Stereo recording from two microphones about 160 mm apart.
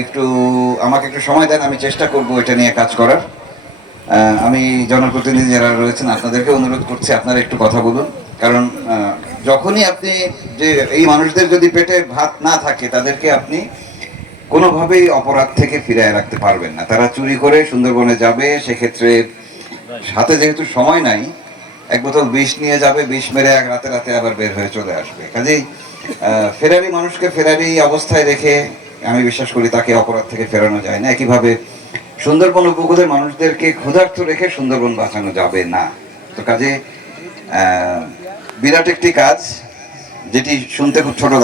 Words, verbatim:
একটু আমাকে একটু সময় দেন, আমি চেষ্টা করব এটা নিয়ে কাজ করার। আমি জনপ্রতিনিধি যারা রয়েছেন আপনাদেরকে অনুরোধ করছি আপনারা একটু কথা বলুন, কারণ যখনই আপনি যে এই মানুষদের যদি পেটে ভাত না থাকে তাদেরকে আপনি কোনোভাবেই অপরাধ থেকে ফিরিয়ে রাখতে পারবেন না। তারা চুরি করে সুন্দরবনে যাবে, সেক্ষেত্রে হাতে যেহেতু সময় নাই এক বোতল বিষ নিয়ে যাবে, বিষ মেরে এক রাতে রাতে আবার বের হয়ে চলে আসবে। কাজেই ফেরারি মানুষকে ফেরারি অবস্থায় রেখে আমি বিশ্বাস করি তাকে অপরাধ থেকে ফেরানো যায় না। একইভাবে সুন্দরবন উপকূলের মানুষদেরকে ক্ষুধার্ত রেখে সুন্দরবন বাঁচানো যাবে না। তো কাজে বিরাট একটি কাজ, যেটি শুনতে খুব ছোট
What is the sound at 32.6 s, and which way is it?
A man's voice, 50° right (ahead or behind).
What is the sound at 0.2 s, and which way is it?
Speech, 25° right (ahead or behind).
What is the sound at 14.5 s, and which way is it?
A man's voice, 55° right (ahead or behind).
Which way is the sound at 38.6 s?
65° right (ahead or behind).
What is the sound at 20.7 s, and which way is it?
A man's voice, 30° right (ahead or behind).